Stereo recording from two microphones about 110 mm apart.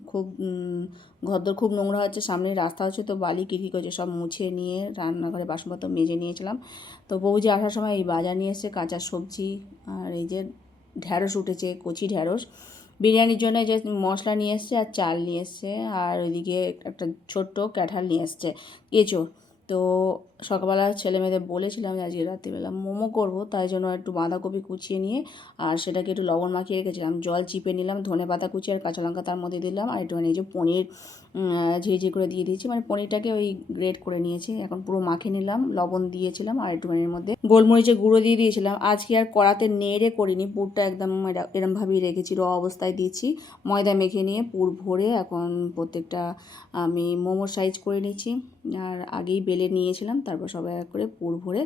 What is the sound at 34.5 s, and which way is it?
Speech, 45° left (ahead or behind).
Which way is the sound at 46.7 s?
40° left (ahead or behind).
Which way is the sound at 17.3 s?
45° left (ahead or behind).